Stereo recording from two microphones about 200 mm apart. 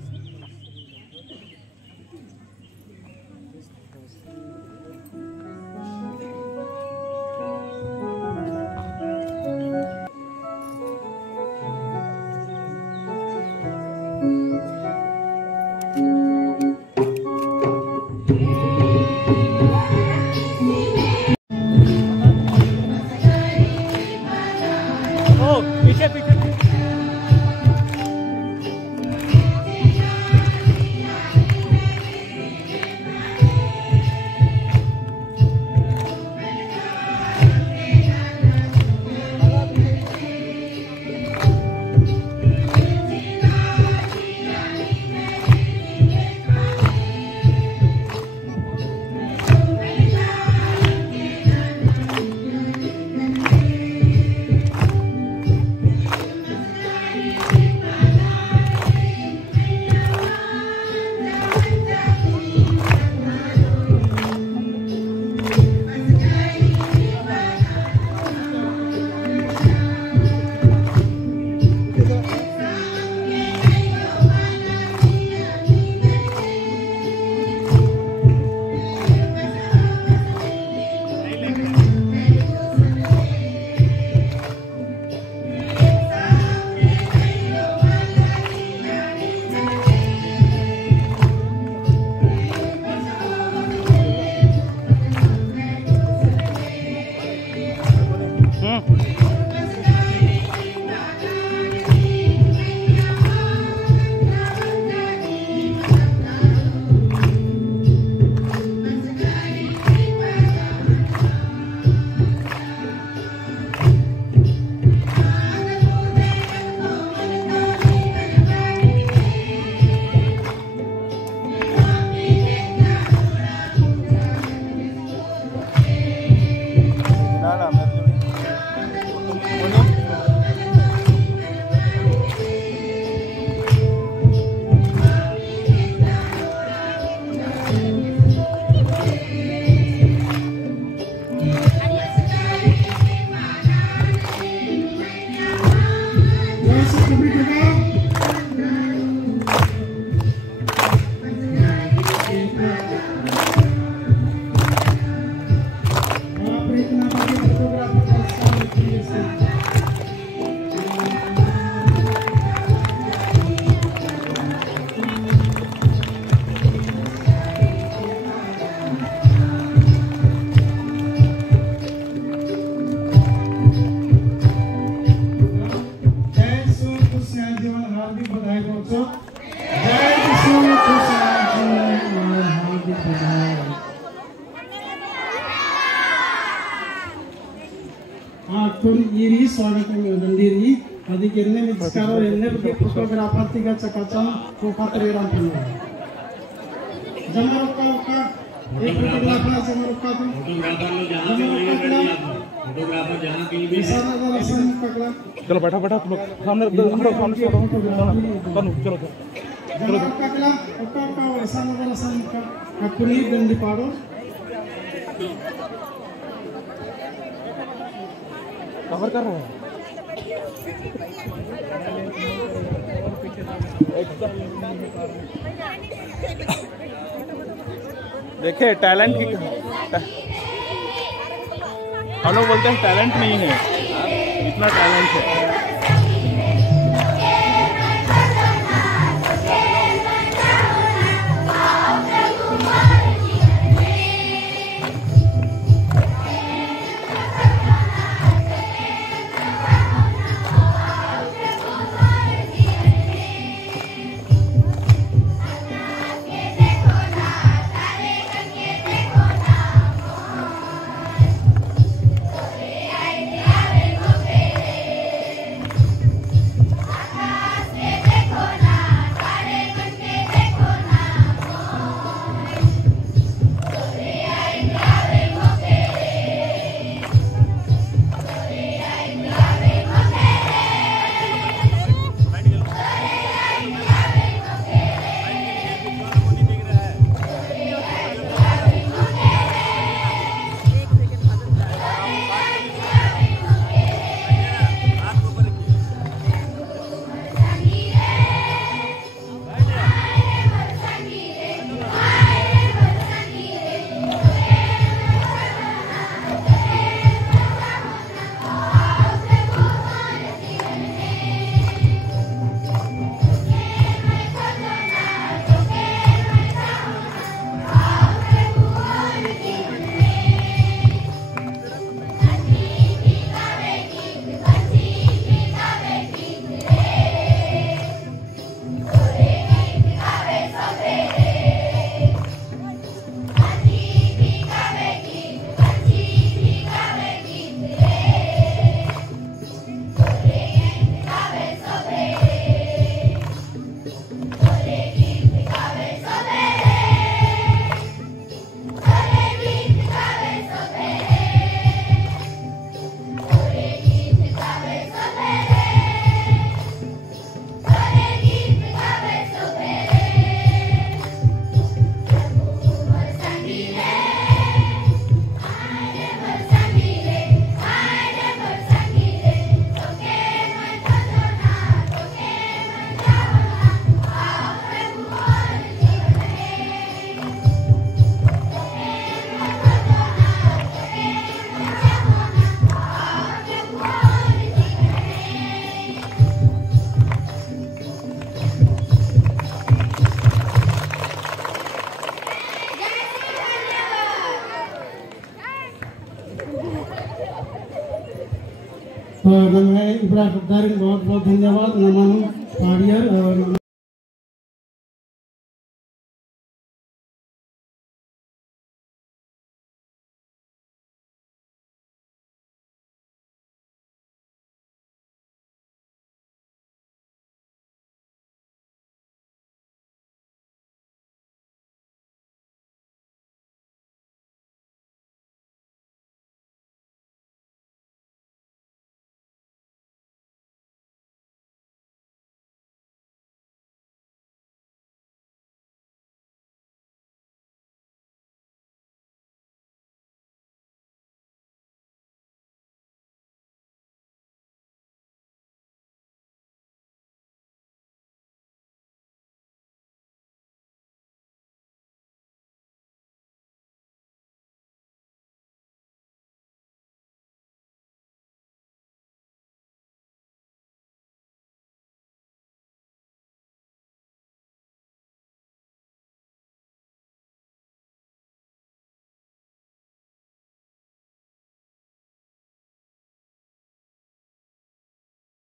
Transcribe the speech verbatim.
पीछे पीछे iri स्वागत diri tadi kini nih sekarang ini pergi fotografer tiga cakacang Bupati Rampung. Jangan lupa lupa fotografer jangan lupa tuh. Photographer जहाँ के लिए चलो बैठा बैठा तुम लोग सामने हम लोग सामने चलो चलो चलो चलो गंदी पाड़ो कवर कर रहे हैं देखे टैलेंट की हम लोग बोलते हैं टैलेंट नहीं है, इतना टैलेंट है। बहुत बहुत धन्यवाद नमन और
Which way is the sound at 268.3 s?
Centre (ahead or behind).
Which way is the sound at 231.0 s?
30° right (ahead or behind).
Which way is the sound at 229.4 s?
15° right (ahead or behind).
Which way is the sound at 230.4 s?
15° right (ahead or behind).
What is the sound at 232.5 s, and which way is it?
Speech, 30° left (ahead or behind).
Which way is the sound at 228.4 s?
15° left (ahead or behind).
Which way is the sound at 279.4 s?
Centre (ahead or behind).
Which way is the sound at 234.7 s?
15° left (ahead or behind).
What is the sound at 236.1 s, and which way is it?
Music, 15° right (ahead or behind).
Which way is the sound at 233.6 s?
30° left (ahead or behind).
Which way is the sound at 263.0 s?
Centre (ahead or behind).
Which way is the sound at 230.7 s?
Centre (ahead or behind).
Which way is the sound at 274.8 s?
Centre (ahead or behind).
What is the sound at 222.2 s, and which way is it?
Speech, 35° left (ahead or behind).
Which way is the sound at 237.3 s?
Centre (ahead or behind).